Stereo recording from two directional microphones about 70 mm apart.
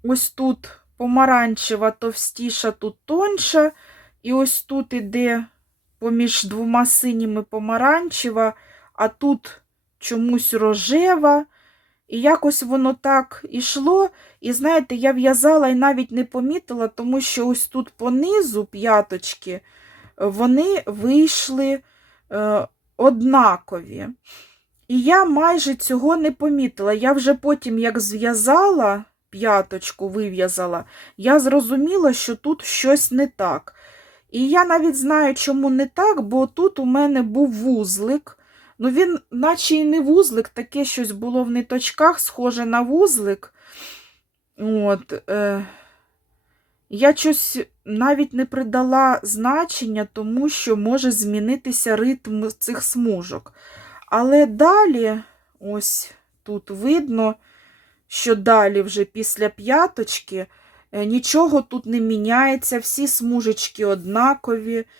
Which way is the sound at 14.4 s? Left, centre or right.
Centre.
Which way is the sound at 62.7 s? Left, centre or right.
Right.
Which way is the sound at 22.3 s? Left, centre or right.
Right.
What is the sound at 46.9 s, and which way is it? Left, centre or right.
Speech, right.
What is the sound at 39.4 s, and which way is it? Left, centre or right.
Speech, right.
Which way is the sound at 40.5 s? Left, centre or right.
Right.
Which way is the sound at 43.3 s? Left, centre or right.
Right.